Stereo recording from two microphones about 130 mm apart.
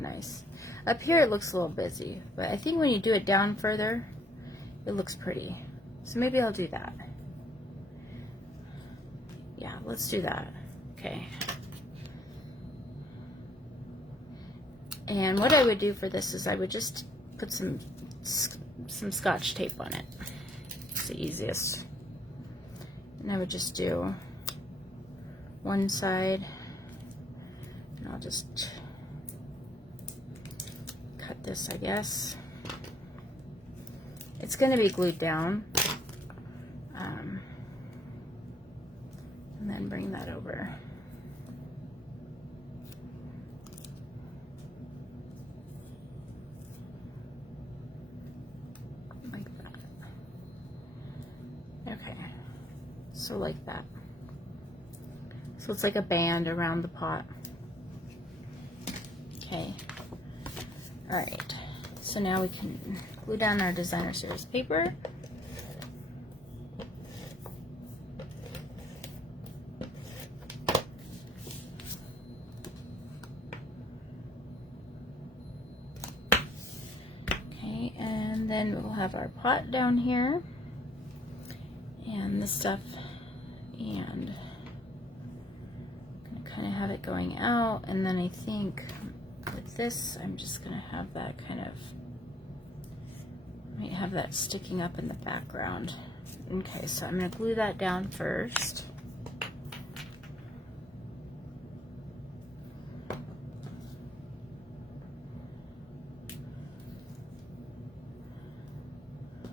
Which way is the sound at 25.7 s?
30° left (ahead or behind).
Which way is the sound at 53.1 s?
30° left (ahead or behind).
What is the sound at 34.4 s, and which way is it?
Speech, 25° left (ahead or behind).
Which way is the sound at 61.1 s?
35° left (ahead or behind).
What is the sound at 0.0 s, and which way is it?
Speech, 25° left (ahead or behind).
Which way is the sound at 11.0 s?
5° left (ahead or behind).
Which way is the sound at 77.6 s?
40° left (ahead or behind).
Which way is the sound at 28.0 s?
30° left (ahead or behind).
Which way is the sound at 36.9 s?
25° left (ahead or behind).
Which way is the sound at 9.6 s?
25° left (ahead or behind).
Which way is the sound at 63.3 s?
25° left (ahead or behind).